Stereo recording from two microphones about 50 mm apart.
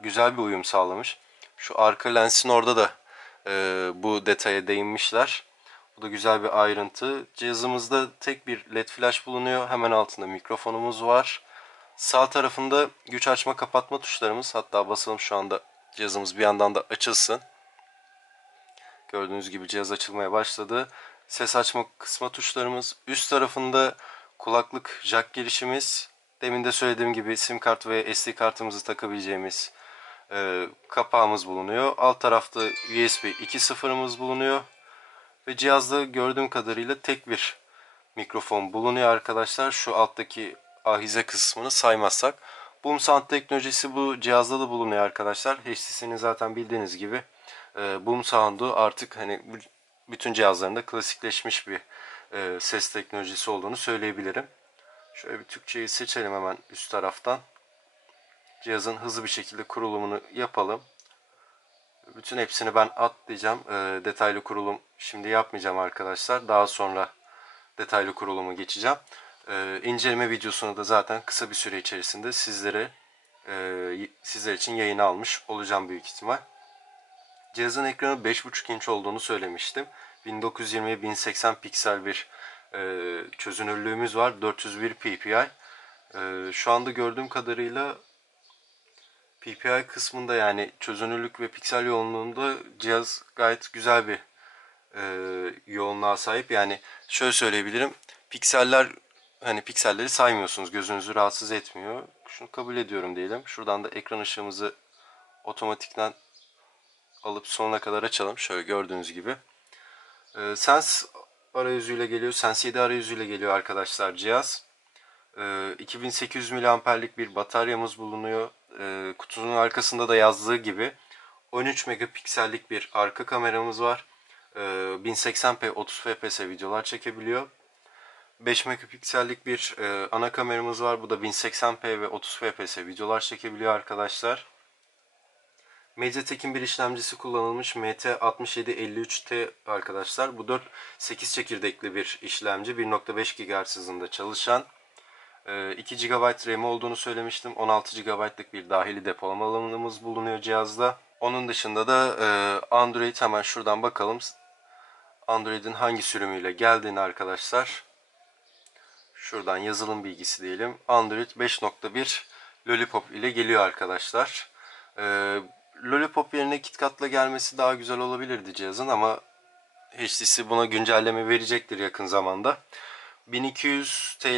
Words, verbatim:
güzel bir uyum sağlamış. Şu arka lensin orada da e, bu detaya değinmişler. Bu da güzel bir ayrıntı. Cihazımızda tek bir led flash bulunuyor. Hemen altında mikrofonumuz var. Sağ tarafında güç açma kapatma tuşlarımız. Hatta basalım şu anda cihazımız bir yandan da açılsın. Gördüğünüz gibi cihaz açılmaya başladı. Ses açma kısma tuşlarımız. Üst tarafında kulaklık jack girişimiz. Demin de söylediğim gibi sim kart ve S D kartımızı takabileceğimiz e, kapağımız bulunuyor. Alt tarafta U S B iki nokta sıfır'ımız bulunuyor. Ve cihazda gördüğüm kadarıyla tek bir mikrofon bulunuyor arkadaşlar. Şu alttaki ahize kısmını saymazsak. Boom Sound teknolojisi bu cihazda da bulunuyor arkadaşlar. H T C'nin zaten bildiğiniz gibi e, Boom Sound'u artık hani bütün cihazlarında klasikleşmiş bir e, ses teknolojisi olduğunu söyleyebilirim. Şöyle bir Türkçeyi seçelim hemen üst taraftan. Cihazın hızlı bir şekilde kurulumunu yapalım. Bütün hepsini ben atlayacağım. E, detaylı kurulum şimdi yapmayacağım arkadaşlar. Daha sonra detaylı kurulumu geçeceğim. E, inceleme videosunu da zaten kısa bir süre içerisinde sizlere e, sizler için yayına almış olacağım büyük ihtimal. Cihazın ekranı beş buçuk inç olduğunu söylemiştim. bin dokuz yüz yirmi bin seksen piksel bir e, çözünürlüğümüz var. dört yüz bir P P I. E, şu anda gördüğüm kadarıyla P P I kısmında, yani çözünürlük ve piksel yoğunluğunda cihaz gayet güzel bir e, yoğunluğa sahip. Yani şöyle söyleyebilirim. Pikseller, hani pikselleri saymıyorsunuz. Gözünüzü rahatsız etmiyor. Şunu kabul ediyorum diyelim. Şuradan da ekran ışığımızı otomatikten alıp sonuna kadar açalım. Şöyle gördüğünüz gibi. E, Sense arayüzüyle geliyor. Sense yedi arayüzüyle geliyor arkadaşlar cihaz. E, iki bin sekiz yüz miliamperlik bir bataryamız bulunuyor. E, kutunun arkasında da yazdığı gibi on üç megapiksellik bir arka kameramız var. E, bin seksen p otuz F P S videolar çekebiliyor. beş megapiksellik bir e, ana kameramız var. Bu da bin seksen p ve otuz F P S videolar çekebiliyor arkadaşlar. MediaTek'in bir işlemcisi kullanılmış. M T altmış yedi elli üç T arkadaşlar. Bu dört sekiz çekirdekli bir işlemci. bir nokta beş gigahertz hızında çalışan. iki gigabayt RAM olduğunu söylemiştim. on altı gigabaytlık bir dahili depolama alanımız bulunuyor cihazda. Onun dışında da Android, hemen şuradan bakalım. Android'in hangi sürümüyle geldiğini arkadaşlar. Şuradan yazılım bilgisi diyelim. Android beş nokta bir Lollipop ile geliyor arkadaşlar. Lollipop yerine KitKat'la gelmesi daha güzel olabilirdi cihazın, ama H T C buna güncelleme verecektir yakın zamanda. bin iki yüz T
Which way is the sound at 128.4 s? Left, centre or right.
Centre.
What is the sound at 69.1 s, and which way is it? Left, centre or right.
Speech, right.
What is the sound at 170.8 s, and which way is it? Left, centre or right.
Speech, right.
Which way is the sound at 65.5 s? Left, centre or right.
Right.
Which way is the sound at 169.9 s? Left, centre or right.
Centre.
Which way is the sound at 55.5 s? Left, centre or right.
Right.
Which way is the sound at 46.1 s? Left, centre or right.
Right.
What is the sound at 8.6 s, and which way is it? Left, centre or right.
Speech, centre.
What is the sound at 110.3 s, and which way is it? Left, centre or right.
Speech, right.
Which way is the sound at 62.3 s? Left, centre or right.
Right.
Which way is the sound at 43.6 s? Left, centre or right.
Centre.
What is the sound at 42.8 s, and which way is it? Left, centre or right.
Speech, left.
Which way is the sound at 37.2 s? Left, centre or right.
Left.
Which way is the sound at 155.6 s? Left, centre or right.
Right.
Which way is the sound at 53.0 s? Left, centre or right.
Right.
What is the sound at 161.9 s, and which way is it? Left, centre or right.
Speech, centre.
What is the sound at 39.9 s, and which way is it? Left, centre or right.
Speech, centre.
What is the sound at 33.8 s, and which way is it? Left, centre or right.
Speech, centre.